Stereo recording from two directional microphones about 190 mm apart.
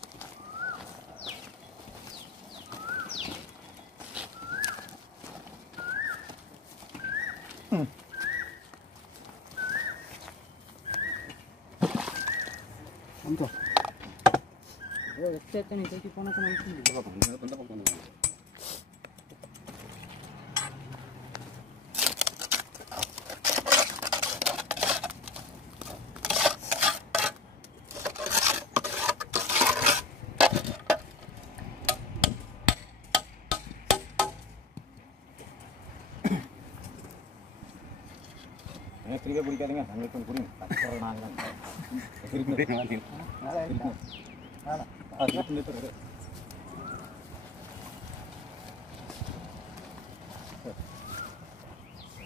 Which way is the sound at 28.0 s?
15° right (ahead or behind).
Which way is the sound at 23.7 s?
20° right (ahead or behind).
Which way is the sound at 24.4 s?
5° right (ahead or behind).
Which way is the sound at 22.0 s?
10° right (ahead or behind).